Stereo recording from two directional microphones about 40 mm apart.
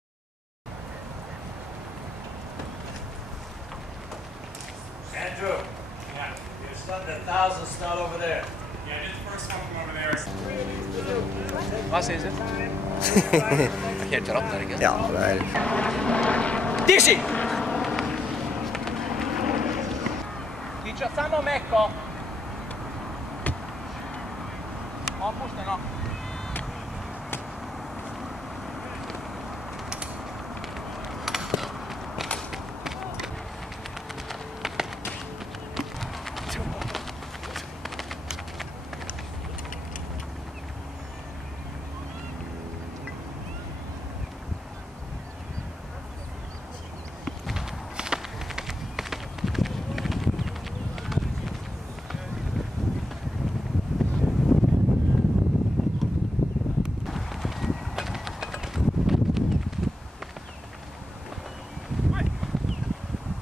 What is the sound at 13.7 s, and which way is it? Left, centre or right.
Speech, centre.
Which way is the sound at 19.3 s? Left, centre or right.
Centre.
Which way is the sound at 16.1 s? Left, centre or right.
Left.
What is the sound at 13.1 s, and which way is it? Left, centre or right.
Speech, right.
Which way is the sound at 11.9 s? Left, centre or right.
Centre.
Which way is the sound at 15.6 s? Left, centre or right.
Left.